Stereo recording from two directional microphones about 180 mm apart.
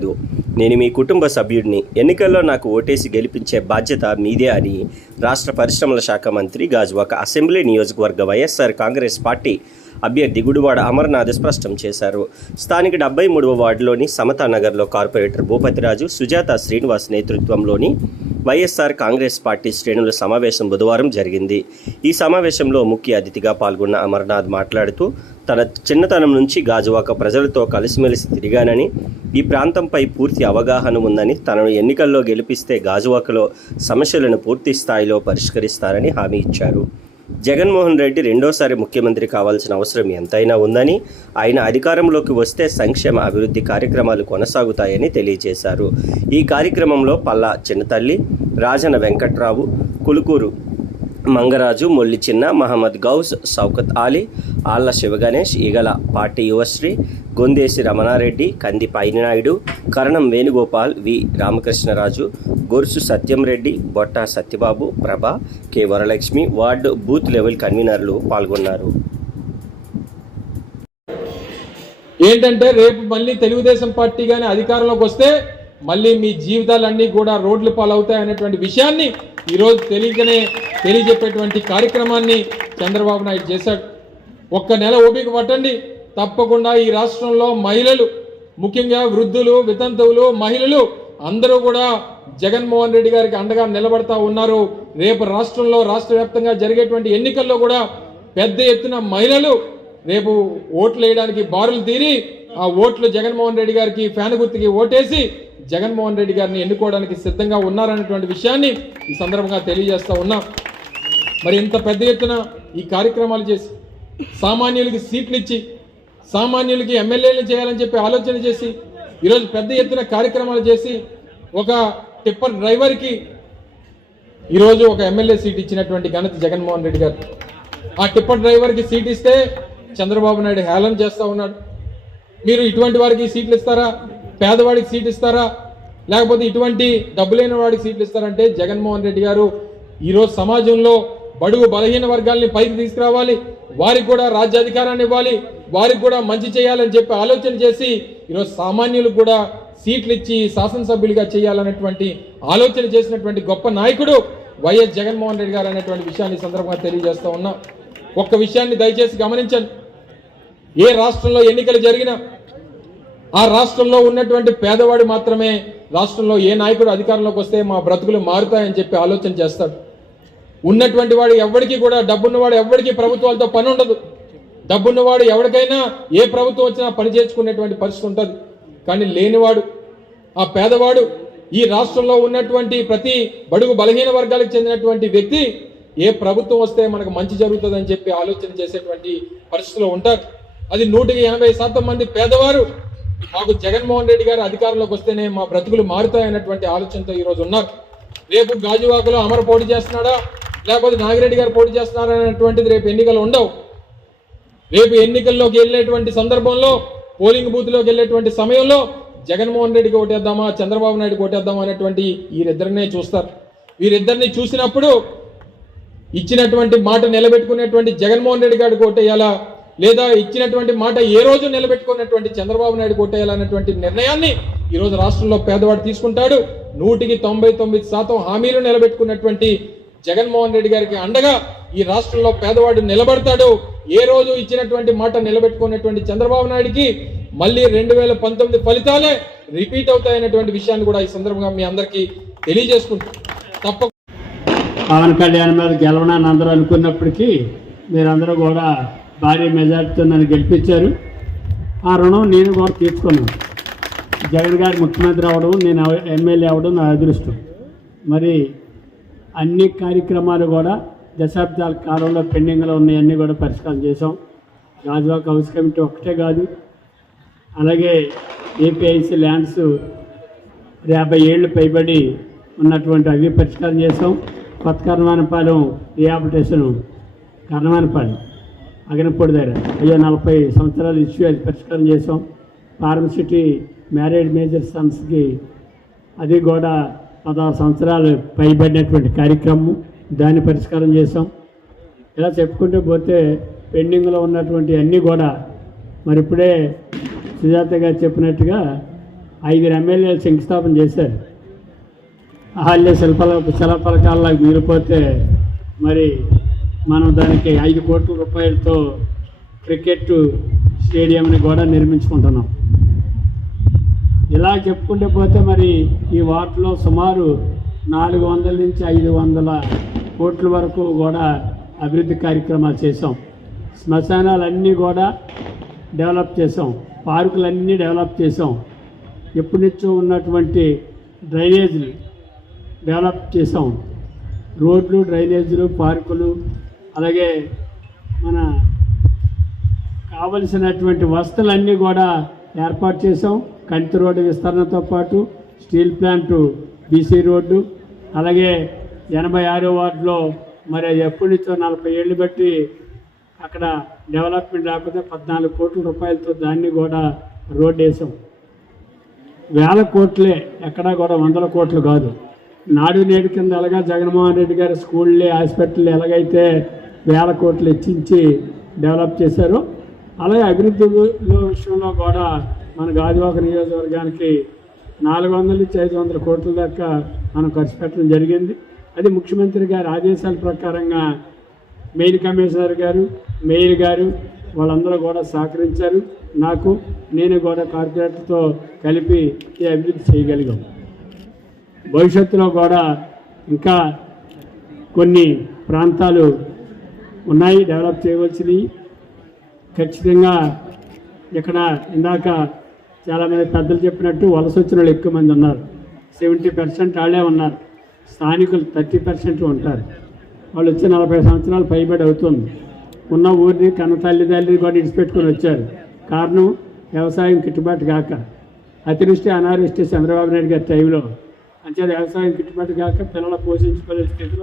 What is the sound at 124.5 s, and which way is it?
A man's voice, centre (ahead or behind).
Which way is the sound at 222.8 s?
Centre (ahead or behind).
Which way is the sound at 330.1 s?
10° right (ahead or behind).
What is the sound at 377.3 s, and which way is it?
A man's voice, 5° right (ahead or behind).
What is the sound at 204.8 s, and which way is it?
A man's voice, centre (ahead or behind).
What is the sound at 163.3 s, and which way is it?
A man's voice, centre (ahead or behind).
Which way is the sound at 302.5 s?
5° right (ahead or behind).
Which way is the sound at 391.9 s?
5° right (ahead or behind).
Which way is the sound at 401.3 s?
5° right (ahead or behind).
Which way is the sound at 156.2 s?
5° left (ahead or behind).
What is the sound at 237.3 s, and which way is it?
A man's voice, centre (ahead or behind).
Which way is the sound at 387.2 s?
10° right (ahead or behind).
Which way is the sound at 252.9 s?
55° right (ahead or behind).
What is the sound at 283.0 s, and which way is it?
A man's voice, 5° right (ahead or behind).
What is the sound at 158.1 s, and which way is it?
A man's voice, centre (ahead or behind).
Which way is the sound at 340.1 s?
5° right (ahead or behind).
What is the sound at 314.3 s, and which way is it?
A man's voice, 10° right (ahead or behind).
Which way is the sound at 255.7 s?
5° right (ahead or behind).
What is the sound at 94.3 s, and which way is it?
A man's voice, centre (ahead or behind).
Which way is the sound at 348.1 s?
10° right (ahead or behind).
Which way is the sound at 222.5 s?
25° left (ahead or behind).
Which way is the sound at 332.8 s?
5° right (ahead or behind).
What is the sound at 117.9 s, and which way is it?
A man's voice, centre (ahead or behind).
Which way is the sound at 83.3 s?
Centre (ahead or behind).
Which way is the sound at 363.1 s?
5° right (ahead or behind).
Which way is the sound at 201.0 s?
5° left (ahead or behind).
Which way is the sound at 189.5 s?
5° left (ahead or behind).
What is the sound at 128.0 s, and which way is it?
A man's voice, centre (ahead or behind).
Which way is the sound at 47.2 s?
15° right (ahead or behind).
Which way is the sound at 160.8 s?
Centre (ahead or behind).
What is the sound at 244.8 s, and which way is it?
A man's voice, centre (ahead or behind).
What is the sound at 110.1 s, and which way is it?
A man's voice, centre (ahead or behind).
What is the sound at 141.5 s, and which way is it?
A man's voice, centre (ahead or behind).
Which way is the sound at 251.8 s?
5° left (ahead or behind).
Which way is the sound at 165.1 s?
Centre (ahead or behind).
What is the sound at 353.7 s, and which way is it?
A man's voice, 5° right (ahead or behind).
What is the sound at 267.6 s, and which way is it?
A man's voice, 10° right (ahead or behind).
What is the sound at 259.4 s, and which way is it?
A man's voice, 5° right (ahead or behind).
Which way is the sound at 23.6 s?
5° right (ahead or behind).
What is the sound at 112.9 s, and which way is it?
A man's voice, centre (ahead or behind).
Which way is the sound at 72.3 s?
5° right (ahead or behind).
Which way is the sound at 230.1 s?
Centre (ahead or behind).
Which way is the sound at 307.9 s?
10° right (ahead or behind).